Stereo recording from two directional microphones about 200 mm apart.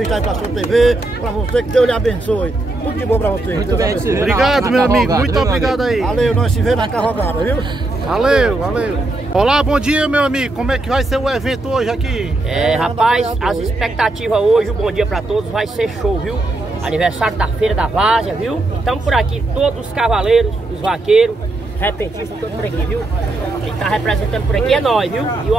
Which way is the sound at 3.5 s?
15° right (ahead or behind).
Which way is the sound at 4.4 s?
Centre (ahead or behind).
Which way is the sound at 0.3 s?
Centre (ahead or behind).